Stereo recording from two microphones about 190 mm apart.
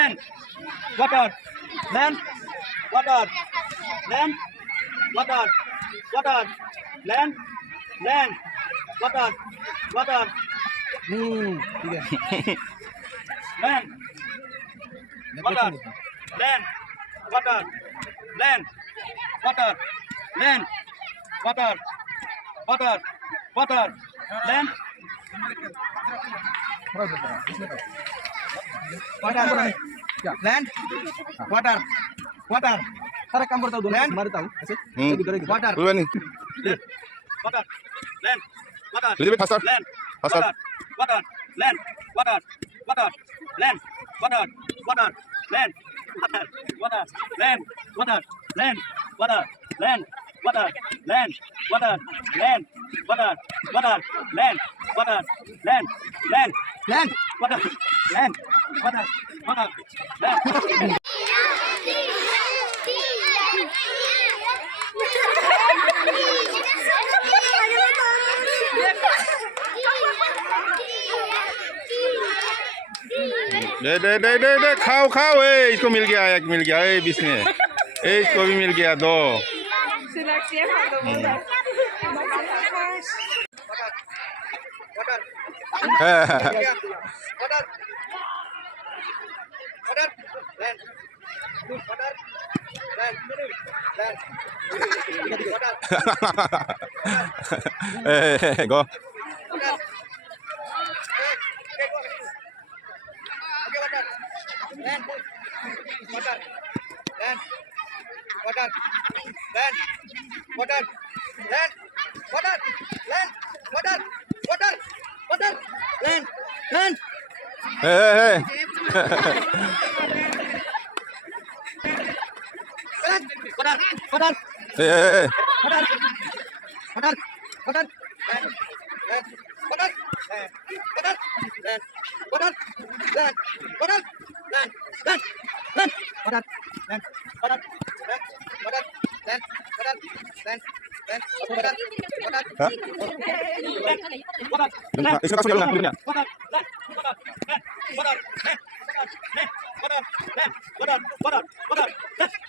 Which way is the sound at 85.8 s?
Centre (ahead or behind).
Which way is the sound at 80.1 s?
40° right (ahead or behind).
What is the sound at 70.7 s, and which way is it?
Children playing, 35° left (ahead or behind).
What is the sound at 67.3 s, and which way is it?
Chatter, 60° left (ahead or behind).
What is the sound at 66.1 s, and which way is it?
Children playing, 35° left (ahead or behind).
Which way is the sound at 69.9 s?
75° left (ahead or behind).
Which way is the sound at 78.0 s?
5° left (ahead or behind).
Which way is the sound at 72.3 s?
20° left (ahead or behind).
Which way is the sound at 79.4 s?
30° left (ahead or behind).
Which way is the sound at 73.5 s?
5° left (ahead or behind).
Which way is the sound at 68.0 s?
70° left (ahead or behind).